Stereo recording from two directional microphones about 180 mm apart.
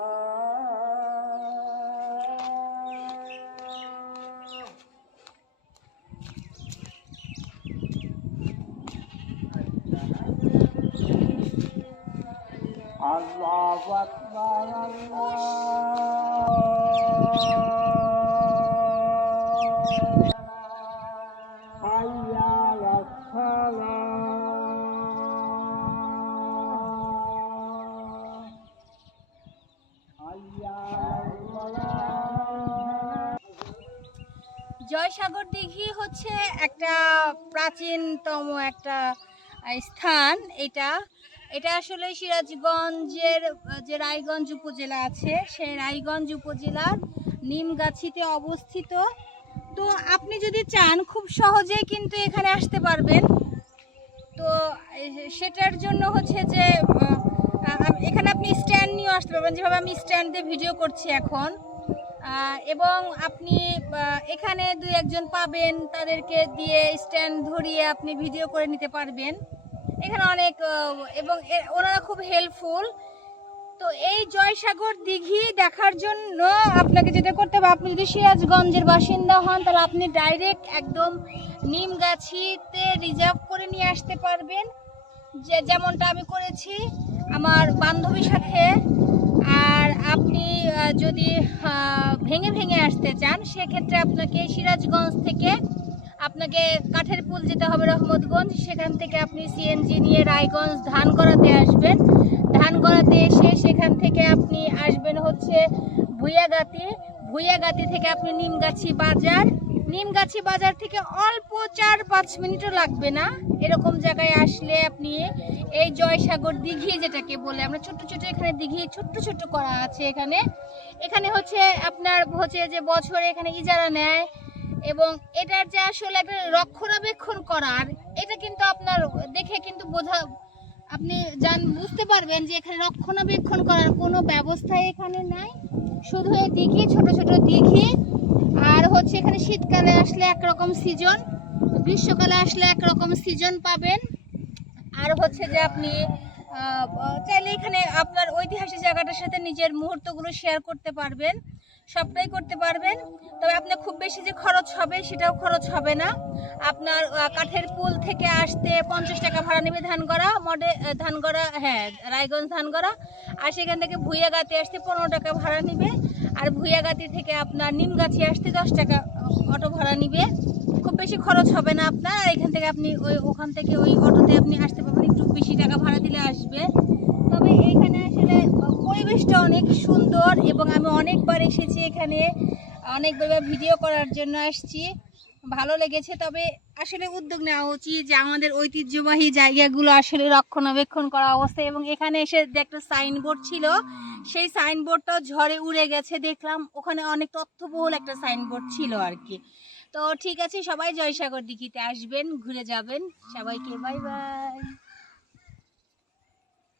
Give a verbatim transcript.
Allahu Akbar, Allah hayya ala salat hayya ala Joysagar দিঘি হচ্ছে একটা প্রাচীনতম একটা স্থান। এটা এটা আসলে সিরাজগঞ্জের যে রায়গঞ্জ উপজেলা আছে সেই রায়গঞ্জ উপজেলার নিমগাছিতে অবস্থিত। তো আপনি যদি চান খুব সহজেই কিন্তু এখানে আসতে পারবেন। তো সেটার জন্য হচ্ছে যে এখানে আপনি স্ট্যান্ড নিয়েও আসতে পারবেন, যেভাবে আমি স্ট্যান্ড দিয়ে ভিডিও করছি এখন। এবং আপনি এখানে দুই একজন পাবেন, তাদেরকে দিয়ে স্ট্যান্ড ধরিয়ে আপনি ভিডিও করে নিতে পারবেন। এখানে অনেক এবং ওনারা খুব হেল্পফুল। তো এই জয়সাগর দিঘি দেখার জন্য আপনাকে যেটা করতে হবে, আপনি যদি সিরাজগঞ্জের বাসিন্দা হন তাহলে আপনি ডাইরেক্ট একদম নিমগাছিতে রিজার্ভ করে নিয়ে আসতে পারবেন, যে যেমনটা আমি করেছি আমার বান্ধবীর সাথে। আর আপনি যদি ভেঙে ভেঙে আসতে চান সেক্ষেত্রে আপনাকে সিরাজগঞ্জ থেকে আপনাকে কাঠের পুল যেতে হবে রহমতগঞ্জ, সেখান থেকে আপনি সিএনজি নিয়ে রায়গঞ্জ ধানগড়াতে আসবেন। ধানগড়াতে এসে সেখান থেকে আপনি আসবেন হচ্ছে ভুইয়াগাতি। ভুইয়াগাতি থেকে আপনি নিমগাছি বাজার, নিমগাছি বাজার থেকে অল্প চার পাঁচ মিনিটও লাগবে না, এরকম জায়গায় আসলে আপনি এই জয়সাগর দিঘি যেটাকে বলে আমরা ছোট্ট ছোট এখানে দিঘি ছোট্ট ছোট্ট করা আছে এখানে। এখানে হচ্ছে আপনার হচ্ছে যে বছরে এখানে ইজারা নেয় এবং এটার যে আসলে একটা রক্ষণাবেক্ষণ করার, এটা কিন্তু আপনার দেখে কিন্তু বোঝা আপনি জান বুঝতে পারবেন যে এখানে রক্ষণাবেক্ষণ করার কোনো ব্যবস্থা এখানে নাই, শুধু এই দিঘি ছোট ছোট দিঘি। আর হচ্ছে এখানে শীতকালে আসলে একরকম সিজন, গ্রীষ্মকালে আসলে একরকম সিজন পাবেন। আর হচ্ছে যে আপনি চাইলে এখানে আপনার ঐতিহাসিক জায়গাটার সাথে নিজের মুহূর্তগুলো শেয়ার করতে পারবেন, সবটাই করতে পারবেন। তবে আপনার খুব বেশি যে খরচ হবে সেটাও খরচ হবে না। আপনার কাঠের পুল থেকে আসতে পঞ্চাশ টাকা ভাড়া নেবে ধানগড়া মডে ধানগড়া হ্যাঁ রায়গঞ্জ ধানগড়া, আর সেখান থেকে ভুইয়াগাতি আসতে পনেরো টাকা ভাড়া নেবে। আর ভুইয়াগাতি থেকে আপনার নিমগাছি আসতে দশ টাকা অটো ভাড়া নিবে, খুব বেশি খরচ হবে না আপনার। আর এখান থেকে আপনি ওই ওখান থেকে ওই অটোতে আপনি আসতে পারবেন, একটু বেশি টাকা ভাড়া দিলে আসবে। তবে এইখানে আসলে পরিবেশটা অনেক সুন্দর এবং আমি অনেকবার এসেছি এখানে, অনেকবার ভিডিও করার জন্য আসছি, ভালো লেগেছে। তবে আসলে উদ্যোগ নেওয়া উচিত যে আমাদের ঐতিহ্যবাহী জায়গাগুলো আসলে রক্ষণাবেক্ষণ করা অবস্থায়। এবং এখানে এসে একটা সাইনবোর্ড ছিল, সেই সাইনবোর্ডটাও ঝড়ে উড়ে গেছে দেখলাম, ওখানে অনেক তথ্যবহুল একটা সাইনবোর্ড ছিল আর কি। তো ঠিক আছে, সবাই জয়সাগর দিঘিতে আসবেন, ঘুরে যাবেন। সবাইকে বাই বাই।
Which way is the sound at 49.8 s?
55° left (ahead or behind).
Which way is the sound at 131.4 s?
30° left (ahead or behind).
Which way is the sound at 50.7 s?
35° left (ahead or behind).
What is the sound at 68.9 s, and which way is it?
Speech, 10° right (ahead or behind).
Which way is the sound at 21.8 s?
40° left (ahead or behind).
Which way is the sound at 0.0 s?
60° right (ahead or behind).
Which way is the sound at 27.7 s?
35° left (ahead or behind).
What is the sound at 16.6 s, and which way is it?
Chicken, 5° left (ahead or behind).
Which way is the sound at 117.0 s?
10° right (ahead or behind).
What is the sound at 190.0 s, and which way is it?
Speech, 35° right (ahead or behind).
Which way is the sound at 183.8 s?
25° right (ahead or behind).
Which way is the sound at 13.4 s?
30° right (ahead or behind).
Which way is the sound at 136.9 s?
10° right (ahead or behind).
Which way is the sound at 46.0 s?
5° left (ahead or behind).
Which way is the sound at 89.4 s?
5° right (ahead or behind).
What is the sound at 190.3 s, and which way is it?
A woman's voice, 20° right (ahead or behind).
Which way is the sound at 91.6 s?
5° right (ahead or behind).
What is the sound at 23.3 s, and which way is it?
Music, 50° left (ahead or behind).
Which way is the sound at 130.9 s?
20° left (ahead or behind).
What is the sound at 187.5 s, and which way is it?
Speech, 70° right (ahead or behind).